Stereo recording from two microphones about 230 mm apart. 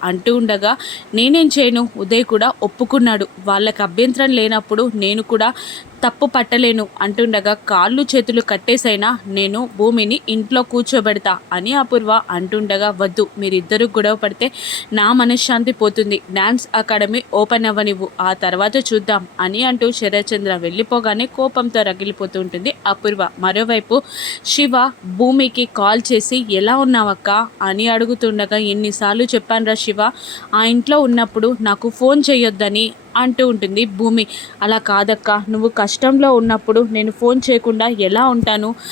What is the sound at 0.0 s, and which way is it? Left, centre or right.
Speech, left.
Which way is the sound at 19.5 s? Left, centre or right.
Centre.